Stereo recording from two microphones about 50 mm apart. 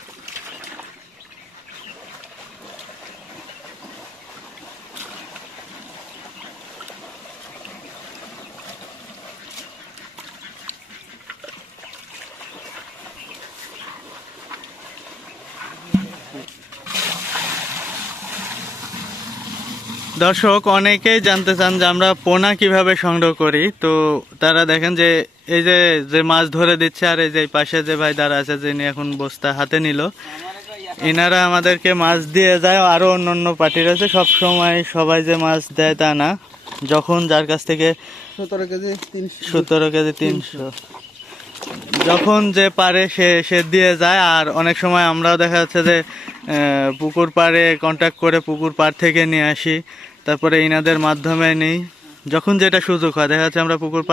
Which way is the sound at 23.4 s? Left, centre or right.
Right.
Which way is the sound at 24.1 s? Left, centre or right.
Centre.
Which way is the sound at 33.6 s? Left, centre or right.
Right.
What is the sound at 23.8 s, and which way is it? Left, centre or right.
Speech, right.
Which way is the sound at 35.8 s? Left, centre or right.
Centre.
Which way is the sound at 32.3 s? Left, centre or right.
Right.